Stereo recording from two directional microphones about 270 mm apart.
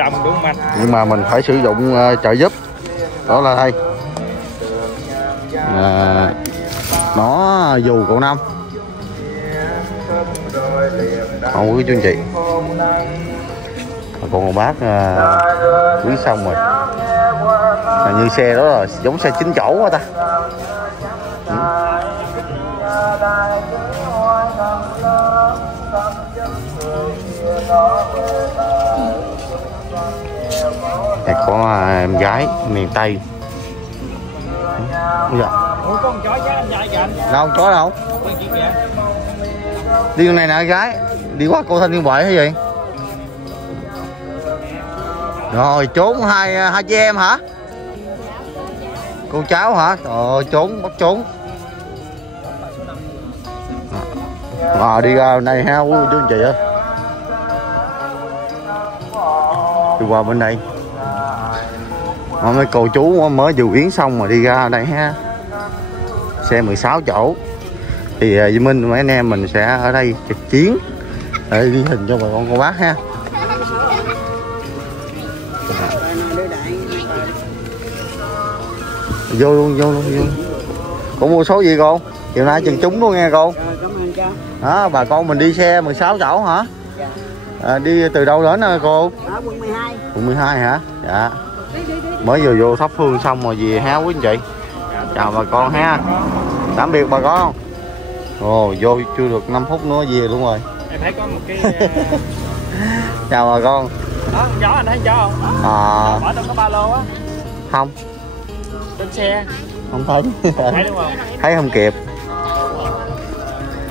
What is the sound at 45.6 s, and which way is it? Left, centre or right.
Speech, centre.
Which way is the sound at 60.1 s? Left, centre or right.
Centre.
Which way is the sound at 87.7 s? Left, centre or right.
Centre.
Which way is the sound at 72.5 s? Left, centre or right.
Centre.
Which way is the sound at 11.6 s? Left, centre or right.
Centre.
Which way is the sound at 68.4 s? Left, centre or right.
Centre.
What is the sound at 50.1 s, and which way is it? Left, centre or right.
Speech, centre.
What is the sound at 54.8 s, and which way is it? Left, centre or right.
Speech, centre.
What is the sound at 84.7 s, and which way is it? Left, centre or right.
Speech, centre.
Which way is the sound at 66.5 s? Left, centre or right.
Centre.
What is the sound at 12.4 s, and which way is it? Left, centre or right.
Music, right.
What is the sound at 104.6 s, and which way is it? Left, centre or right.
Speech, right.